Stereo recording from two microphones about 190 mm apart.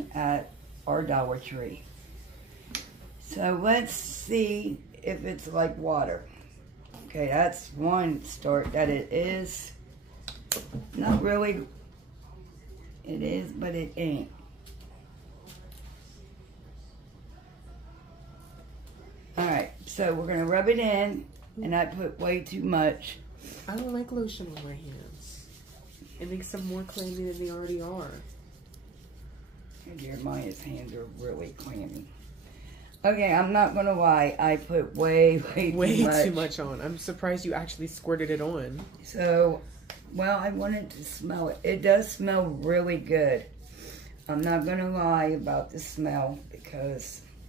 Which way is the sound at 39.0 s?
60° right (ahead or behind).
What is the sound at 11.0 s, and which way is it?
Speech, 50° right (ahead or behind).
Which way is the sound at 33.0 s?
50° right (ahead or behind).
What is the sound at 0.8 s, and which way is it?
Speech, 45° right (ahead or behind).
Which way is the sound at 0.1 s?
45° right (ahead or behind).